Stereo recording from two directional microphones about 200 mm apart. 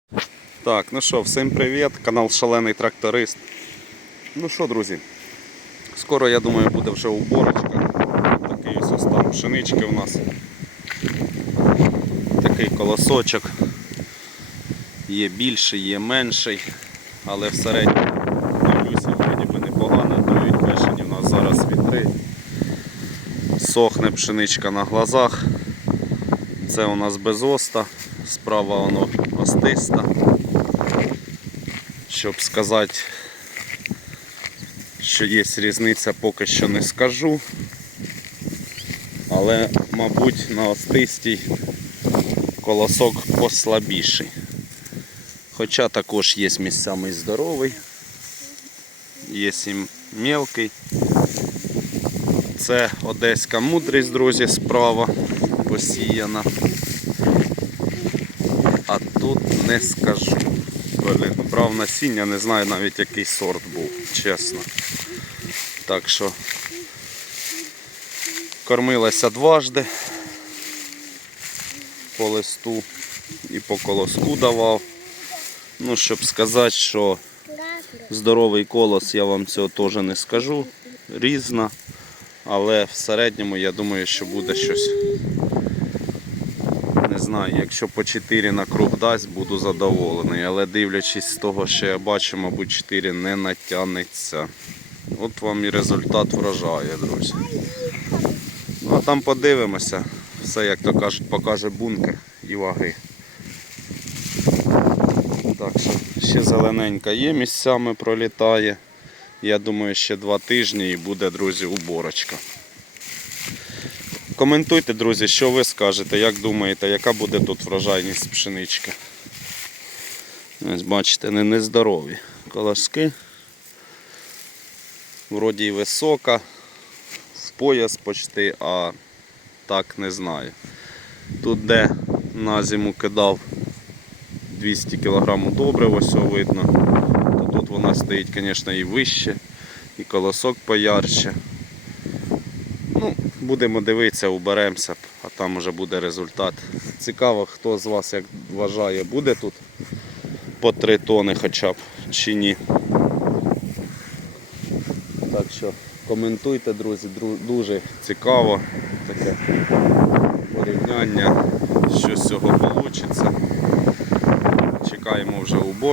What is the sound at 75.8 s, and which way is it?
Speech, 5° right (ahead or behind).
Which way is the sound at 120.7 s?
Centre (ahead or behind).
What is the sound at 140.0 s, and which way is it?
Speech, 10° left (ahead or behind).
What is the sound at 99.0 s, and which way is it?
Speech, 5° left (ahead or behind).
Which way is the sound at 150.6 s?
Centre (ahead or behind).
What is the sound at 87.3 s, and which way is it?
Speech, 5° left (ahead or behind).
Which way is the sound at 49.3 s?
Centre (ahead or behind).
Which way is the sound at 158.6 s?
40° left (ahead or behind).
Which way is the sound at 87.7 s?
10° right (ahead or behind).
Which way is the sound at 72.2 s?
20° right (ahead or behind).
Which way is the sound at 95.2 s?
5° left (ahead or behind).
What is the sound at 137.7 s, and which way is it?
Speech, 5° left (ahead or behind).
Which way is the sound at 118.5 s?
5° right (ahead or behind).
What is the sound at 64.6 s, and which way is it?
Speech, centre (ahead or behind).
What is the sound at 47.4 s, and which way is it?
Speech, 10° right (ahead or behind).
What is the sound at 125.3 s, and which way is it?
Speech, 5° left (ahead or behind).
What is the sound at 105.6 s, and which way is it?
Speech, 20° right (ahead or behind).